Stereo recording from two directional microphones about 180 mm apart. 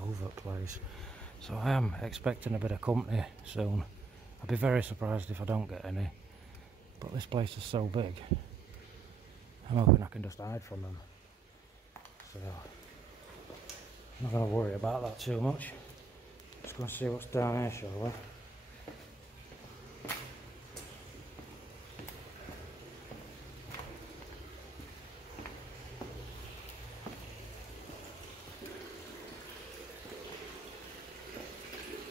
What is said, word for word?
over the place. So I am expecting a bit of company soon. I'd be very surprised if I don't get any. But this place is so big, I'm hoping I can just hide from them. So I'm not going to worry about that too much. Just going to see what's down here, shall we?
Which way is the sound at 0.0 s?
15° right (ahead or behind).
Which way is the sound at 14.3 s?
15° left (ahead or behind).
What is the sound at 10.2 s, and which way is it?
Speech, 15° left (ahead or behind).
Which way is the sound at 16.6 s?
10° left (ahead or behind).